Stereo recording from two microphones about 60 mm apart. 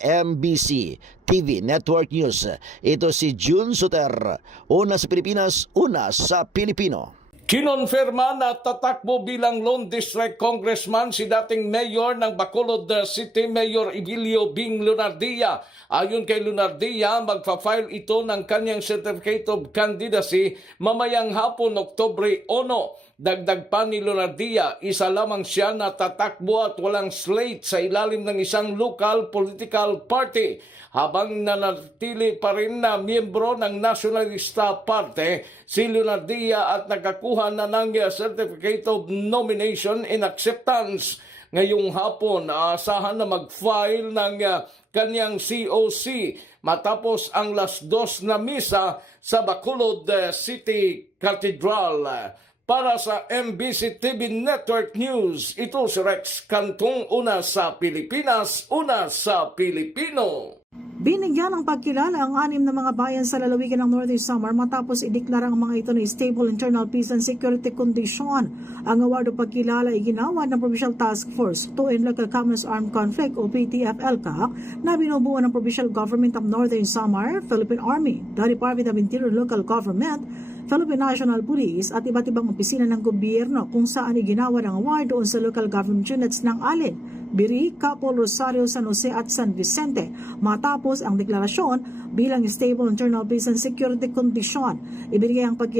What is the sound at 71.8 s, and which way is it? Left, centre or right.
Speech, right.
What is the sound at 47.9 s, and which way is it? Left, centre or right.
A woman's voice, right.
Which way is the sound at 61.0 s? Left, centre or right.
Right.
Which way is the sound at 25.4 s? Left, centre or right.
Centre.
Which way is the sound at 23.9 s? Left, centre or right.
Centre.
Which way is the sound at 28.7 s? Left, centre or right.
Right.